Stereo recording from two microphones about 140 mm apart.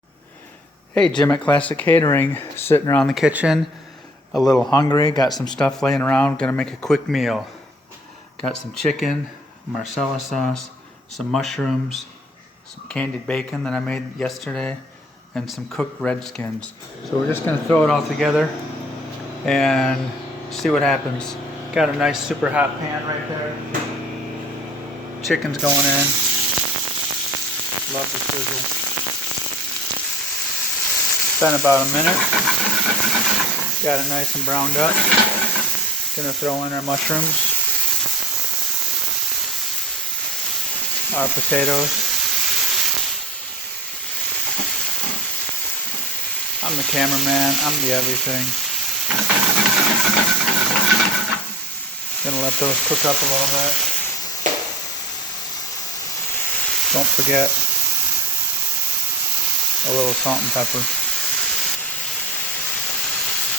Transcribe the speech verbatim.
Hey, Jim at Classic Catering, sitting around the kitchen, a little hungry, got some stuff laying around, gonna make a quick meal. Got some chicken, Marsala sauce, some mushrooms, some candied bacon that I made yesterday, and some cooked redskins. So we're just gonna throw it all together and see what happens. Got a nice super hot pan right there. Chicken's going in. Love the sizzle. Been about a minute. Got it nice and browned up. Gonna throw in our mushrooms, our potatoes. I'm the cameraman, I'm the everything. Gonna let those cook up a little bit. Don't forget a little salt and pepper.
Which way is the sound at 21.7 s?
5° right (ahead or behind).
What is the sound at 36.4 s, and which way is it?
Speech, 20° left (ahead or behind).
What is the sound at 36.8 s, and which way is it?
A man's voice, 5° left (ahead or behind).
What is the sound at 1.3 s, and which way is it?
Speech, 10° left (ahead or behind).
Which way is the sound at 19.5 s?
5° left (ahead or behind).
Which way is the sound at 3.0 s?
Centre (ahead or behind).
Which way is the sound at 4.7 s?
35° left (ahead or behind).